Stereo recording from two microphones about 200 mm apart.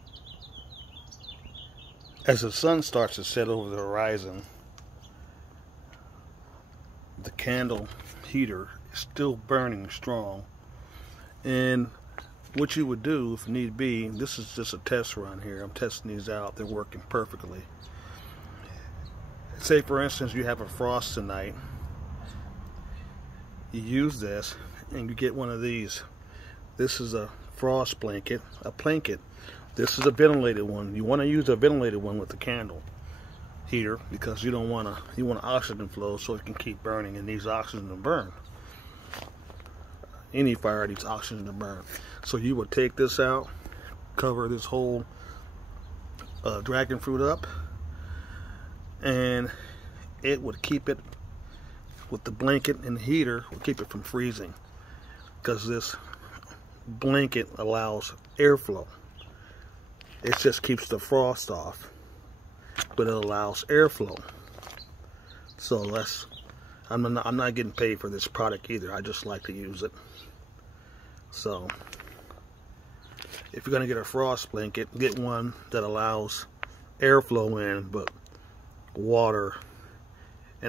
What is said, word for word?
As the sun starts to set over the horizon, the candle heater is still burning strong. And what you would do, if need be, this is just a test run here. I'm testing these out. They're working perfectly. Say, for instance, you have a frost tonight. You use this and you get one of these. This is a frost blanket, a blanket. This is a ventilated one. You want to use a ventilated one with the candle heater because you don't want to. You want oxygen flow so it can keep burning, and needs oxygen to burn. Any fire needs oxygen to burn. So you would take this out, cover this whole uh, dragon fruit up, and it would keep it with the blanket and the heater. Would keep it from freezing because this blanket allows airflow. It just keeps the frost off, but it allows airflow. So that's, I'm not, I'm not getting paid for this product either. I just like to use it. So if you're gonna get a frost blanket, get one that allows airflow in, but water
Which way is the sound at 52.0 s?
5° left (ahead or behind).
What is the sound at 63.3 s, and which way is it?
Speech, 10° left (ahead or behind).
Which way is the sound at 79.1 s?
10° left (ahead or behind).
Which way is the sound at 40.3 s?
10° left (ahead or behind).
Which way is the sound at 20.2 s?
Centre (ahead or behind).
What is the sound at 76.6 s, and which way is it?
Writing, 5° right (ahead or behind).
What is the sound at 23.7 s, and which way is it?
Speech, centre (ahead or behind).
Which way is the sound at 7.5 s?
Centre (ahead or behind).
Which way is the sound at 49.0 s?
5° left (ahead or behind).